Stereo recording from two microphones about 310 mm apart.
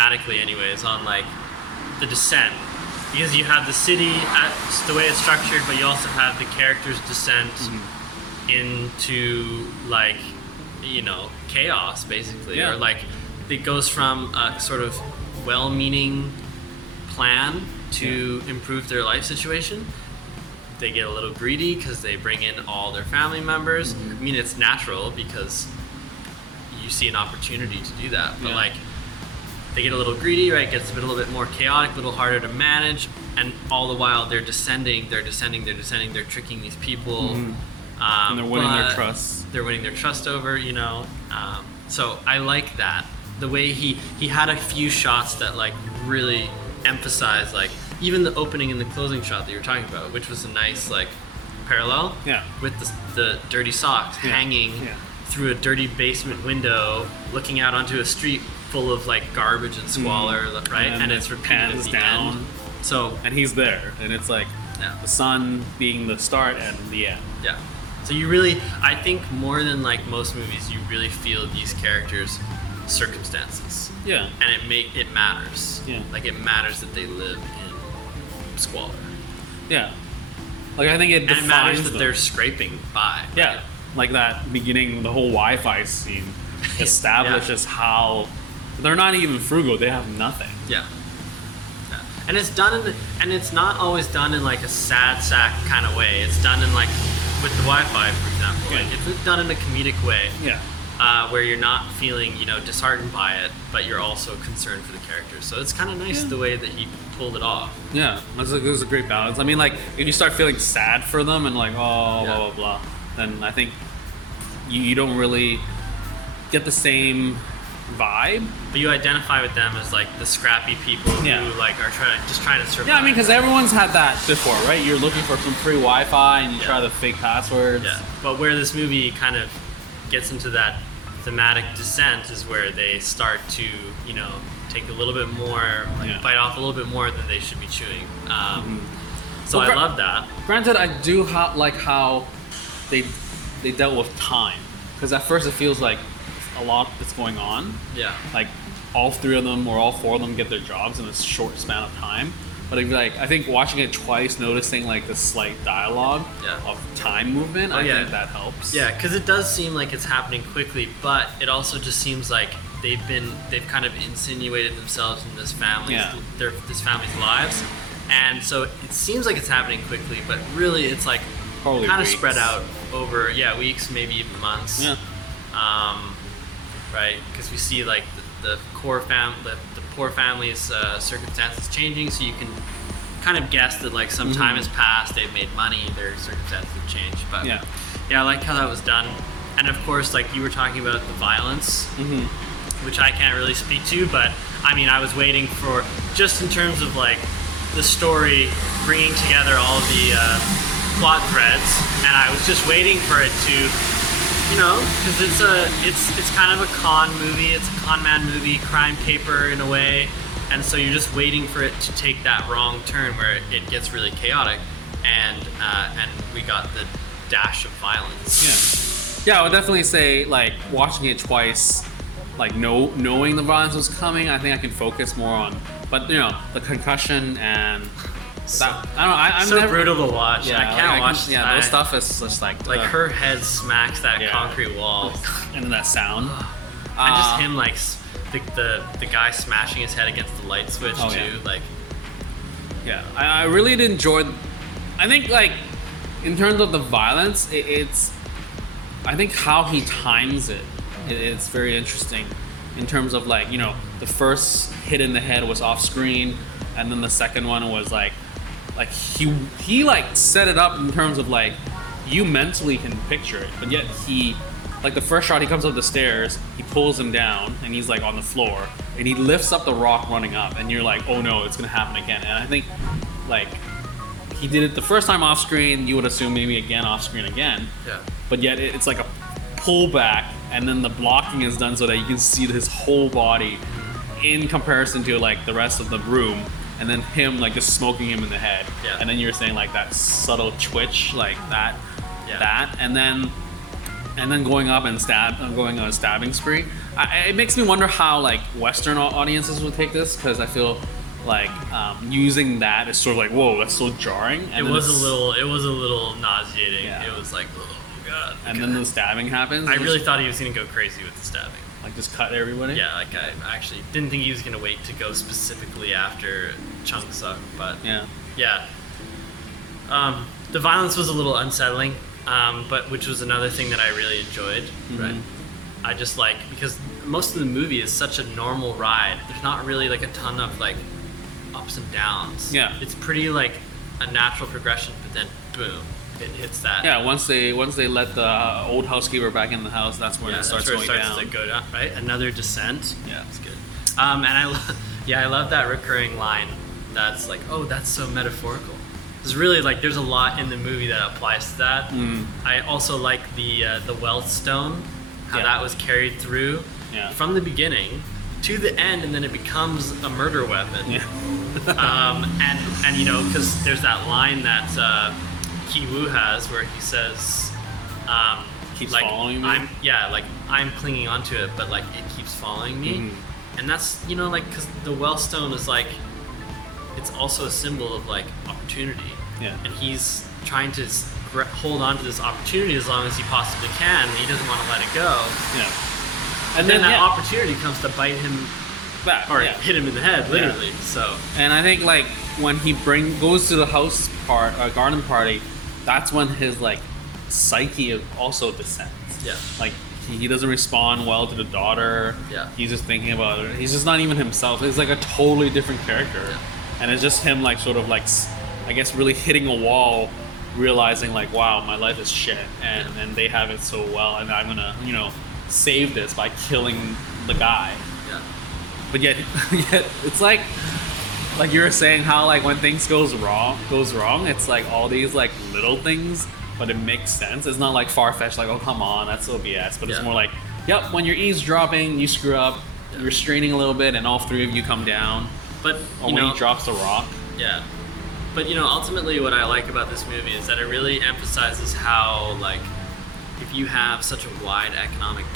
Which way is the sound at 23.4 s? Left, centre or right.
Centre.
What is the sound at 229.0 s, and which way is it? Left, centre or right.
Speech, centre.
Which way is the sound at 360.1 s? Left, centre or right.
Centre.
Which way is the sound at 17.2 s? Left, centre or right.
Centre.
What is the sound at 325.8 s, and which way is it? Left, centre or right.
A man's voice, centre.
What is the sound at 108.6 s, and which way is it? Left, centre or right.
A man's voice, centre.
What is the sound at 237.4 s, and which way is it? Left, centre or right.
Speech, centre.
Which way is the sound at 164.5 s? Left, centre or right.
Centre.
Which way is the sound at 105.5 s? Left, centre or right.
Centre.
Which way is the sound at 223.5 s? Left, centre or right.
Centre.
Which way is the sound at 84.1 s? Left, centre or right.
Centre.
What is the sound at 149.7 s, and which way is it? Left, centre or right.
Speech, right.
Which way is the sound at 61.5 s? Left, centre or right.
Centre.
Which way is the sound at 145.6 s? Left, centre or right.
Right.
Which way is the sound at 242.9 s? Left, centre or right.
Centre.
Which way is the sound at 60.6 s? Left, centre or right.
Centre.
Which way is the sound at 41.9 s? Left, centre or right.
Centre.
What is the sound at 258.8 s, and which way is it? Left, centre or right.
Speech, centre.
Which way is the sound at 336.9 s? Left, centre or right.
Centre.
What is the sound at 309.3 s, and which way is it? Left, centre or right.
A man's voice, centre.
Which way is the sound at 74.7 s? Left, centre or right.
Centre.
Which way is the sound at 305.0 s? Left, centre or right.
Centre.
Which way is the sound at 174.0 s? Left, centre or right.
Centre.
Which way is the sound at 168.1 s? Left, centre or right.
Centre.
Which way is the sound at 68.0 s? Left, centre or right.
Centre.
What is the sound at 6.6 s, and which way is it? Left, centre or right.
Speech, centre.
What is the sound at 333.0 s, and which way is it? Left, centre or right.
Speech, centre.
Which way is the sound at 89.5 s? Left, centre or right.
Right.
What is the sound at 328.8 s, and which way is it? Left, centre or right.
Speech, centre.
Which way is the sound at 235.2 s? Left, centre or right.
Centre.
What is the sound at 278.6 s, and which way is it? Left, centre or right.
Speech, centre.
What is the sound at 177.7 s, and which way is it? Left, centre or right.
Speech, centre.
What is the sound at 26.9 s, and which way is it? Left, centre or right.
Speech, centre.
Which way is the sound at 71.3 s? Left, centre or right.
Centre.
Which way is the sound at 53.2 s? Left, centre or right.
Centre.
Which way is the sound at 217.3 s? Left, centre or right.
Centre.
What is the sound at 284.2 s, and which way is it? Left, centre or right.
Speech, centre.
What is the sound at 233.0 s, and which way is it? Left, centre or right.
Speech, centre.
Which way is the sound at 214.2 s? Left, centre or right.
Centre.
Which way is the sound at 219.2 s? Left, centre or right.
Centre.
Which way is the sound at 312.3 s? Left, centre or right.
Right.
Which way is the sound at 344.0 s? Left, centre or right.
Centre.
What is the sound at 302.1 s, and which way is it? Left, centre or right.
Speech, centre.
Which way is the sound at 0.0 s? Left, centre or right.
Centre.